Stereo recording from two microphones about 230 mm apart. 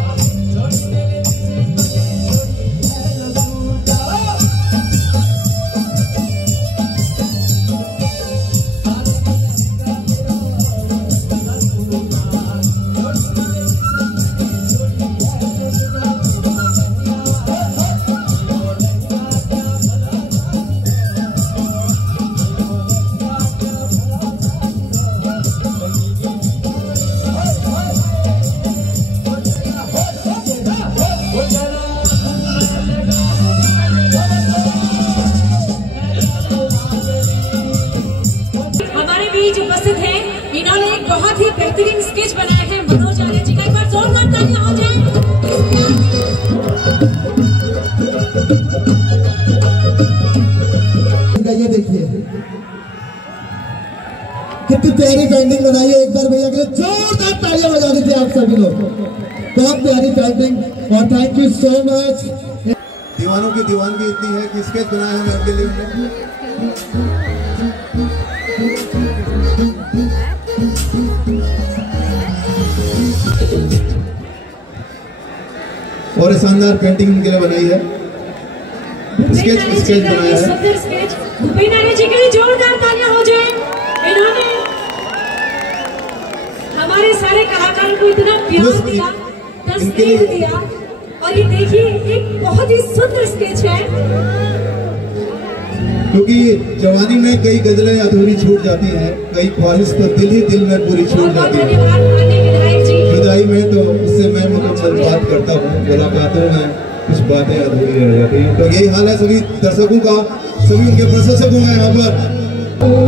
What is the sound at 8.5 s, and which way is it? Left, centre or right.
Music, right.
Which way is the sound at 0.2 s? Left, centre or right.
Right.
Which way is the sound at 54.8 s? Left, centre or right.
Right.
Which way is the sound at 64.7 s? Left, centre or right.
Right.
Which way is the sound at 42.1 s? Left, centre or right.
Right.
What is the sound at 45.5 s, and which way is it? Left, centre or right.
Music, right.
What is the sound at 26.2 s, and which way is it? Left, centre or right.
Music, right.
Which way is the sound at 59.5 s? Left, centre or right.
Right.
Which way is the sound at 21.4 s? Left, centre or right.
Right.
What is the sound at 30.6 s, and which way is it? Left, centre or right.
Music, right.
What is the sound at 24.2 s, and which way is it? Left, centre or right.
Music, right.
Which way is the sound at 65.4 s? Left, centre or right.
Right.